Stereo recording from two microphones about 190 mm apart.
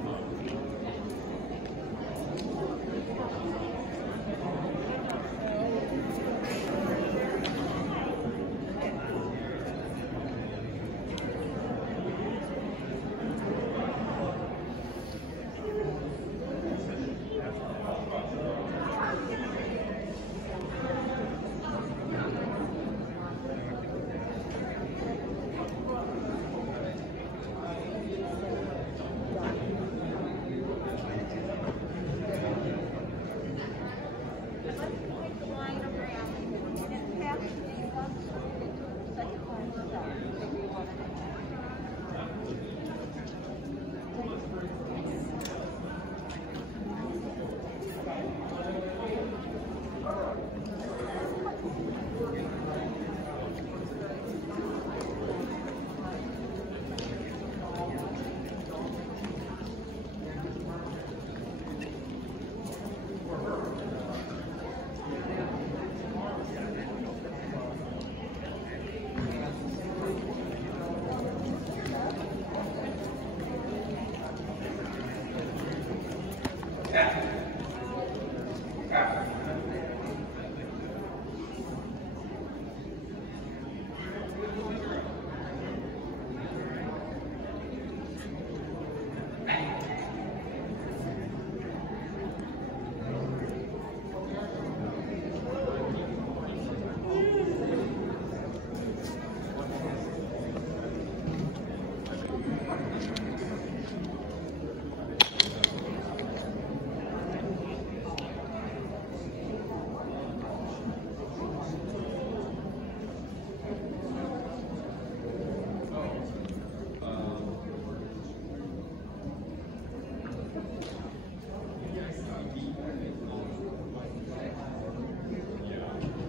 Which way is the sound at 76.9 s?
60° right (ahead or behind).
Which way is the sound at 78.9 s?
60° right (ahead or behind).